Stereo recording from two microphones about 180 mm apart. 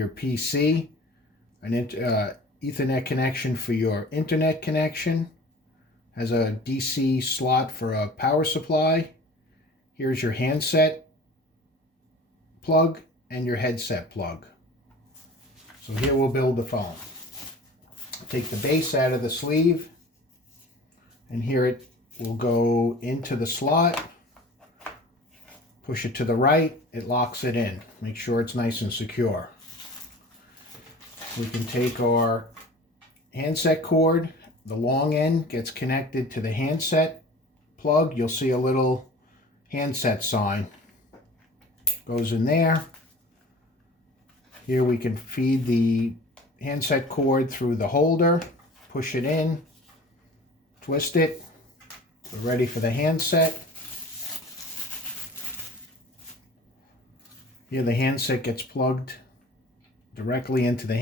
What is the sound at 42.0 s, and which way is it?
Speech, 55° left (ahead or behind).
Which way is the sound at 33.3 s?
65° left (ahead or behind).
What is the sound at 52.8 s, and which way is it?
Speech, 40° left (ahead or behind).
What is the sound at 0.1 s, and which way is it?
Speech, 60° left (ahead or behind).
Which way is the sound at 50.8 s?
55° left (ahead or behind).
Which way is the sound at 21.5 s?
55° left (ahead or behind).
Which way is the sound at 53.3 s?
60° left (ahead or behind).